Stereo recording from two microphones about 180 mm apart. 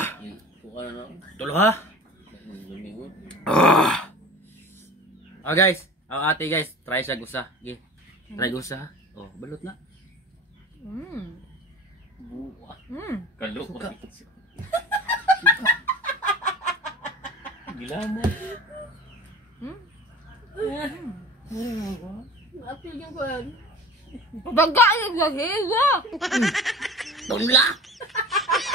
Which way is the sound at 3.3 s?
5° left (ahead or behind).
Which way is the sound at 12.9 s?
15° left (ahead or behind).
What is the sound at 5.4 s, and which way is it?
Speech, 15° left (ahead or behind).